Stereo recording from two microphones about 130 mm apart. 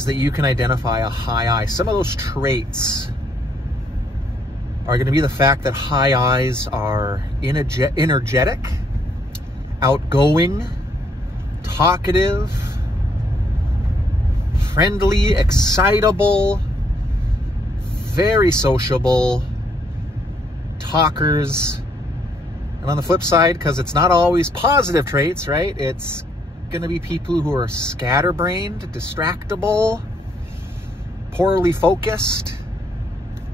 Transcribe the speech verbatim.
that you can identify a high eye. Some of those traits are going to be the fact that high eyes are energetic, outgoing, talkative, friendly, excitable, very sociable, talkers. And on the flip side, because it's not always positive traits, right? It's going to be people who are scatterbrained, distractible, poorly focused.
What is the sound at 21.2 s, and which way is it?
Speech, 20° right (ahead or behind).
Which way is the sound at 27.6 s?
20° right (ahead or behind).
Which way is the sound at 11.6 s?
20° right (ahead or behind).